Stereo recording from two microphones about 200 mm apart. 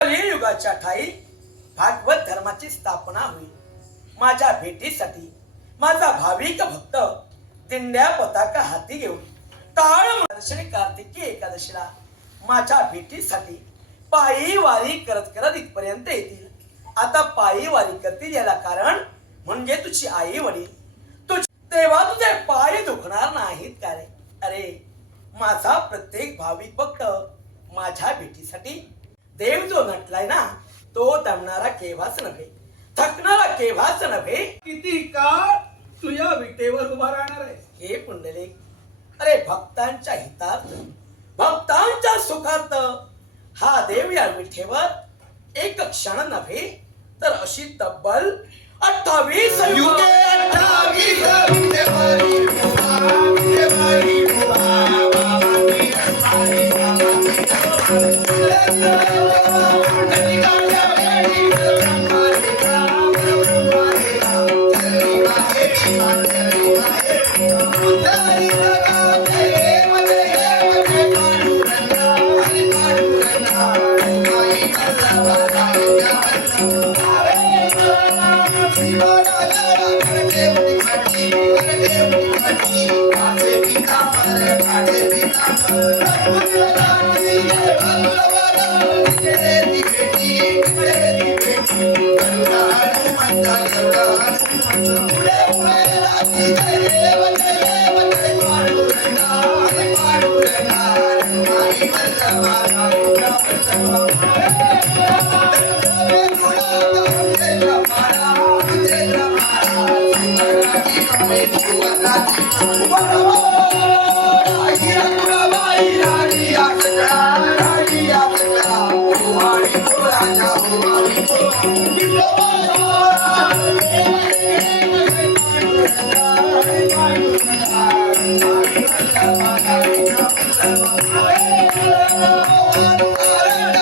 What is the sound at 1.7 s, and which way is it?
A woman's voice, 55° right (ahead or behind).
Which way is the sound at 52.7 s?
55° right (ahead or behind).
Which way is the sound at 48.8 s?
55° right (ahead or behind).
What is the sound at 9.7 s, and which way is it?
A woman's voice, 55° right (ahead or behind).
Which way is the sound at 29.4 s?
55° right (ahead or behind).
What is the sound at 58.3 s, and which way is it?
Music, 55° right (ahead or behind).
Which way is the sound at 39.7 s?
55° right (ahead or behind).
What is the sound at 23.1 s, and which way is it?
A woman's voice, 55° right (ahead or behind).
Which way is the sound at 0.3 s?
55° right (ahead or behind).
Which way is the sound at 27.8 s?
55° right (ahead or behind).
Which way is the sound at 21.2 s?
55° right (ahead or behind).